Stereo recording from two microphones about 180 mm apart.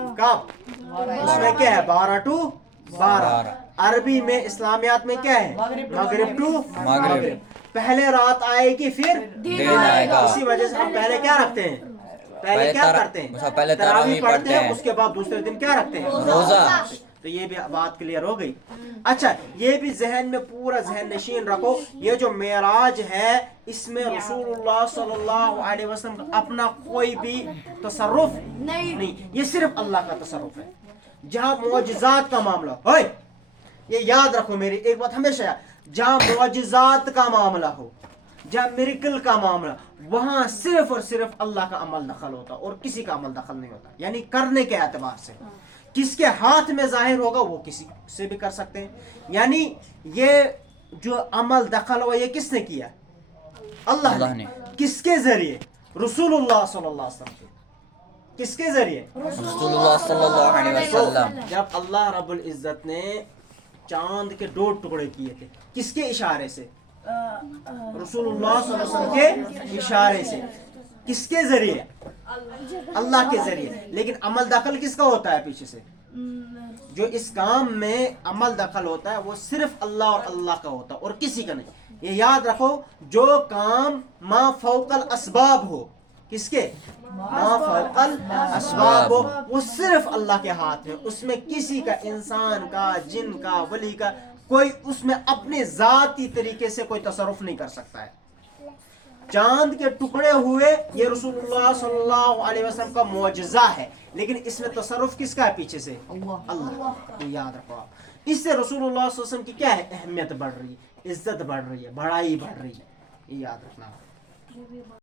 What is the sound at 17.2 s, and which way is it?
Speech, 15° left (ahead or behind).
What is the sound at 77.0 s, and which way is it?
Speech, 15° left (ahead or behind).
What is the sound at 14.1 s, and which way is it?
Speech, 15° left (ahead or behind).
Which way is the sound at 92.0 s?
20° left (ahead or behind).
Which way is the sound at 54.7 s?
15° left (ahead or behind).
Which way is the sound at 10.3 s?
15° left (ahead or behind).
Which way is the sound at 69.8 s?
15° left (ahead or behind).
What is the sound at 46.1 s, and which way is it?
Speech, 15° left (ahead or behind).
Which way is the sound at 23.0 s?
15° left (ahead or behind).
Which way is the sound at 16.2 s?
55° left (ahead or behind).